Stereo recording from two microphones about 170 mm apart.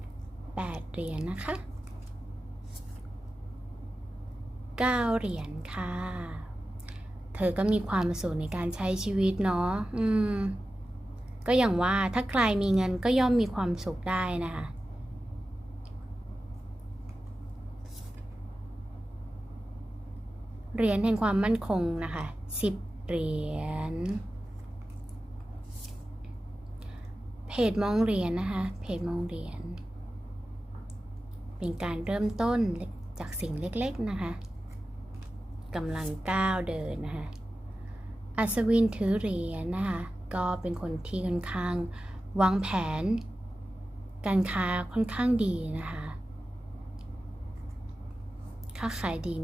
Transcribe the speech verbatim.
แปดเหรียญนะคะเก้าเหรียญค่ะเธอก็มีความสุขในการใช้ชีวิตเนาะอืมก็อย่างว่าถ้าใครมีเงินก็ย่อมมีความสุขได้นะคะเหรียญแห่งความมั่นคงนะคะสิบเหรียญเพจมองเหรียญนะคะเพจมองเหรียญเป็นการเริ่มต้นจากสิ่งเล็กๆนะคะกำลังก้าวเดินนะคะอัศวินถือเหรียญนะคะก็เป็นคนที่ค่อนข้างวางแผนการค้าค่อนข้างดีนะคะค้าขายดี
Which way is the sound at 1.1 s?
5° right (ahead or behind).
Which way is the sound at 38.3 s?
5° right (ahead or behind).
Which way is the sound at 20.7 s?
5° right (ahead or behind).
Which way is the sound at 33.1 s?
5° right (ahead or behind).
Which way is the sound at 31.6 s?
5° right (ahead or behind).